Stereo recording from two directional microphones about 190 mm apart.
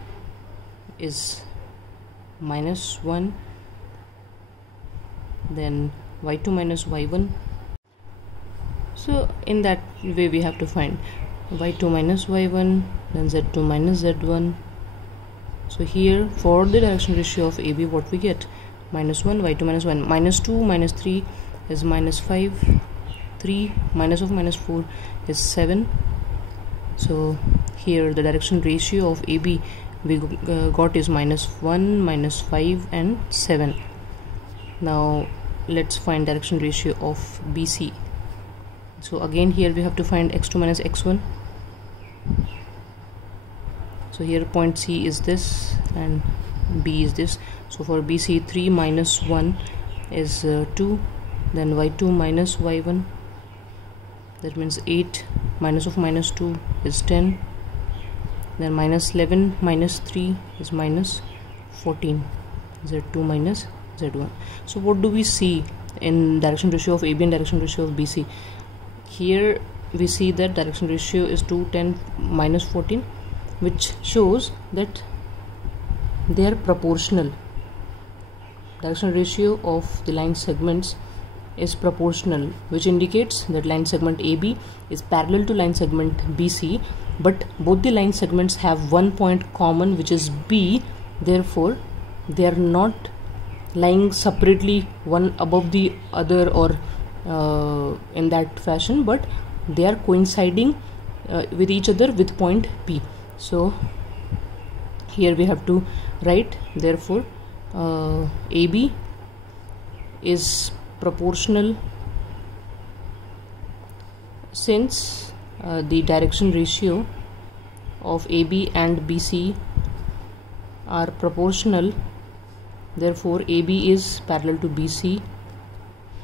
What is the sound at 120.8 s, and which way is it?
Speech, 30° left (ahead or behind).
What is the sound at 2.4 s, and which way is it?
Speech, 40° left (ahead or behind).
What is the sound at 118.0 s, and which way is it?
Speech, 30° left (ahead or behind).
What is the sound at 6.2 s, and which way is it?
Speech, 40° left (ahead or behind).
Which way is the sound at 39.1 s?
40° left (ahead or behind).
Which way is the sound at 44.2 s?
40° left (ahead or behind).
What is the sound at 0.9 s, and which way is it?
Speech, 40° left (ahead or behind).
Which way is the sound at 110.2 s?
35° left (ahead or behind).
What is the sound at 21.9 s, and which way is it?
Speech, 40° left (ahead or behind).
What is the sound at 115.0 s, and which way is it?
Speech, 35° left (ahead or behind).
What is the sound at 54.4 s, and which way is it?
Speech, 40° left (ahead or behind).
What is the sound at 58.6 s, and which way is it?
Speech, 40° left (ahead or behind).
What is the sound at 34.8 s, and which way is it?
Speech, 40° left (ahead or behind).